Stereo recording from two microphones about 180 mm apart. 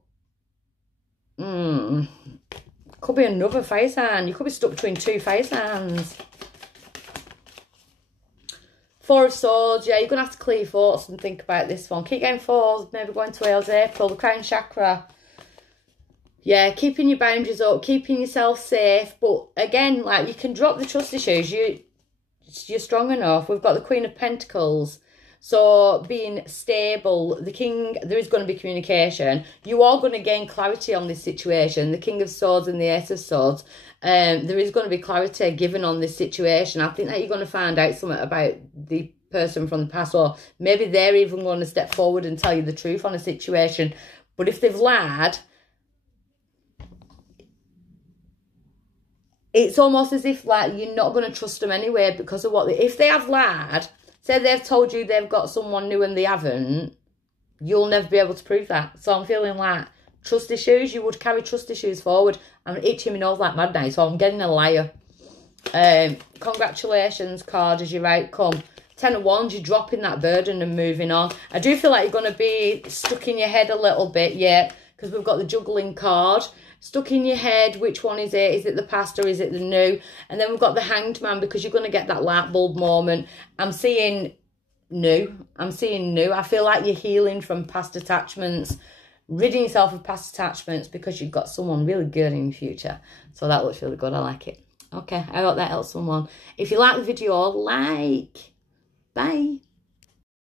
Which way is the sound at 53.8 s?
10° right (ahead or behind).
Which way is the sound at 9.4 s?
10° right (ahead or behind).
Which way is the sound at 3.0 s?
10° right (ahead or behind).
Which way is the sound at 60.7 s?
10° right (ahead or behind).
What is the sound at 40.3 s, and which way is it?
Speech, 10° right (ahead or behind).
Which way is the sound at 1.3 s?
10° right (ahead or behind).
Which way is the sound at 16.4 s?
10° right (ahead or behind).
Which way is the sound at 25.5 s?
10° right (ahead or behind).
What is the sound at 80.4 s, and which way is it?
A woman's voice, 10° right (ahead or behind).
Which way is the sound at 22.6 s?
10° right (ahead or behind).